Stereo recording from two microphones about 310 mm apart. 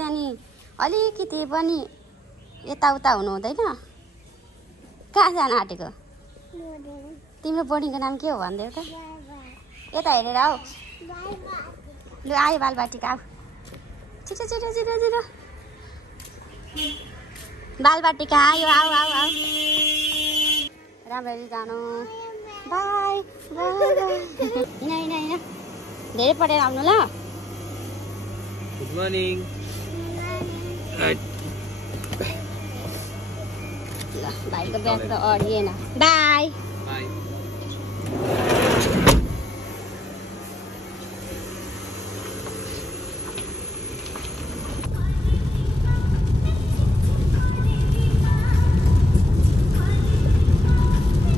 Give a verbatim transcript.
अनि अलिकति पनि यताउता हुनु हुँदैन। कहाँ जान आँटेको? तिम्रो बोर्डिङको नाम के हो भन्देऊ त? यता हेरेर आऊ। लु आयो बालबाटिका, आऊ छिटो छिटो छिटो छिटो। बालबाटिका आयो, आऊ आऊ आऊ। राम्ररी जानु। By by by. हिँड हिँड हिँड, धेरै पढेर आउनु ल। Good morning. ल भाइको ब्याग त अडिएन। By by.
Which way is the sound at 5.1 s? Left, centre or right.
Centre.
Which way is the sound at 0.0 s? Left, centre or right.
Centre.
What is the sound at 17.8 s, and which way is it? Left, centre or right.
A child's voice, centre.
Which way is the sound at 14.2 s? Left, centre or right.
Centre.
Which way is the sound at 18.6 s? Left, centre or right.
Centre.